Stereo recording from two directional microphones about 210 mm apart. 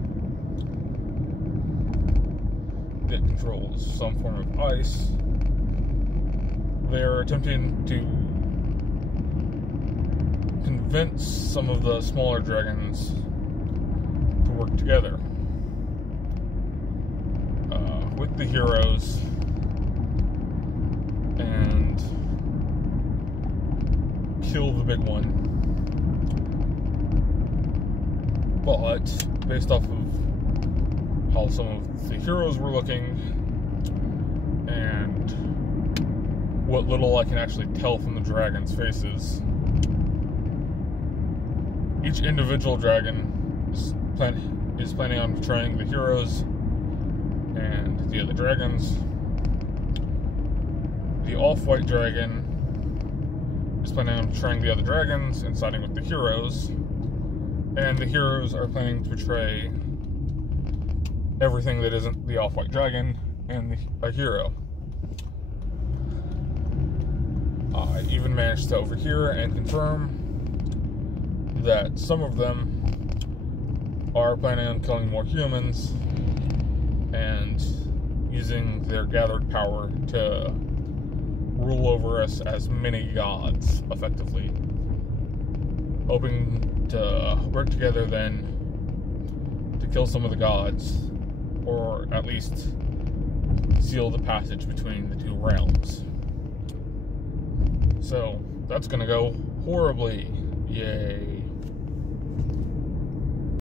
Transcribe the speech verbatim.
that controls some form of ice. They're attempting to convince some of the smaller dragons to work together uh, with the heroes and kill the big one. But based off of how some of the heroes were looking and what little I can actually tell from the dragons' faces, each individual dragon is, plan is planning on betraying the heroes and the other dragons. The off-white dragon is planning on betraying the other dragons and siding with the heroes. And the heroes are planning to betray everything that isn't the off-white dragon and the, a hero. I even managed to overhear and confirm that some of them are planning on killing more humans and using their gathered power to rule over us as mini gods, effectively. Hoping to work together then to kill some of the gods, or at least seal the passage between the two realms. So, that's gonna go horribly. Yay.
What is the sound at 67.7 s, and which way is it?
Speech, 15° left (ahead or behind).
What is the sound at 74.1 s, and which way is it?
Speech, 20° left (ahead or behind).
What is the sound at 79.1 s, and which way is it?
Speech, 20° left (ahead or behind).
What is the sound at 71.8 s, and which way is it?
Speech, 15° left (ahead or behind).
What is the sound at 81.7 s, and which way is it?
Speech, 15° left (ahead or behind).